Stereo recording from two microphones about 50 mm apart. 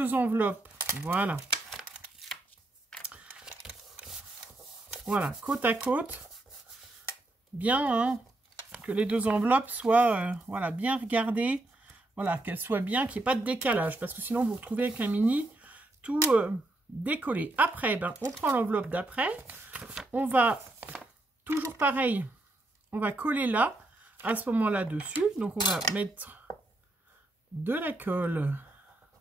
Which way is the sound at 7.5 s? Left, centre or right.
Right.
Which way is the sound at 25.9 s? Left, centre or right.
Right.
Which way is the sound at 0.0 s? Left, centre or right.
Right.